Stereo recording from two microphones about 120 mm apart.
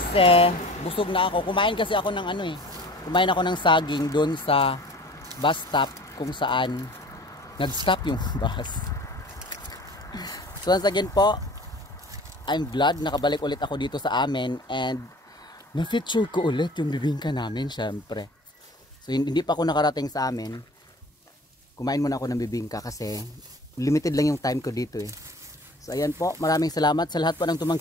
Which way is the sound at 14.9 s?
30° left (ahead or behind).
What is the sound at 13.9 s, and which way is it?
Speech, 40° left (ahead or behind).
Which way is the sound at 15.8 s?
40° left (ahead or behind).